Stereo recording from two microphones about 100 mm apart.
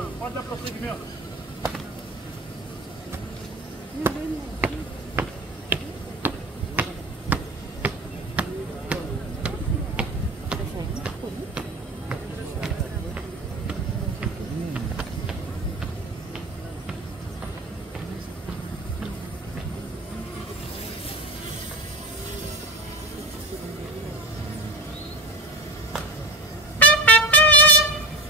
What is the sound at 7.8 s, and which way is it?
Basketball bounce, 15° right (ahead or behind).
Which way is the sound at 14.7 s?
10° right (ahead or behind).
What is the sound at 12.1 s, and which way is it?
Music, 10° right (ahead or behind).